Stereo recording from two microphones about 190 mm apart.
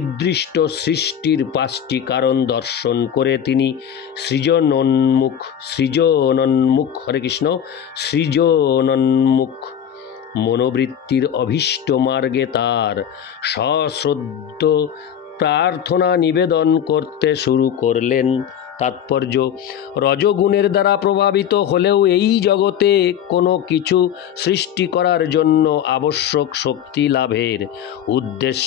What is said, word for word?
নির্দিষ্ট সৃষ্টির পাঁচটি কারণ দর্শন করে তিনি সৃজনোন্মুখ সৃজনোন্মুখ হরে কৃষ্ণ সৃজনোন্মুখ মনোবৃত্তির অভীষ্ট মার্গে তার সশ্রদ্ধ প্রার্থনা নিবেদন করতে শুরু করলেন। তাৎপর্য, রজগুণের দ্বারা প্রভাবিত হলেও এই জগতে কোনো কিছু সৃষ্টি করার জন্য আবশ্যক শক্তি লাভের উদ্দেশ্য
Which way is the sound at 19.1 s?
60° left (ahead or behind).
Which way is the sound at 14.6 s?
60° left (ahead or behind).